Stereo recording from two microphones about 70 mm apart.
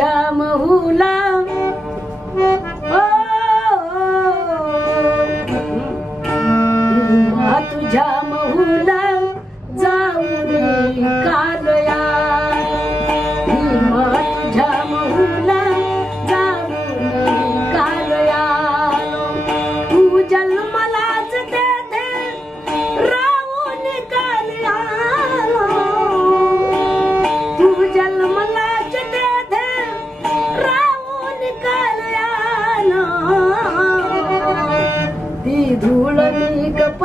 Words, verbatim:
रामहुला तुझ्या महुला जाऊन कालया भीमा तुझ्या महुला जाऊन कालया तू जन्मलाच तेथे राहून कालया तू जन्मलाच तेथे राहून कालया ती धूळ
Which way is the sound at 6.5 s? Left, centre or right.
Left.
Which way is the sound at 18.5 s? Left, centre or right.
Centre.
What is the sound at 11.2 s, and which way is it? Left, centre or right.
Carnatic music, centre.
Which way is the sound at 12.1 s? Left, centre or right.
Centre.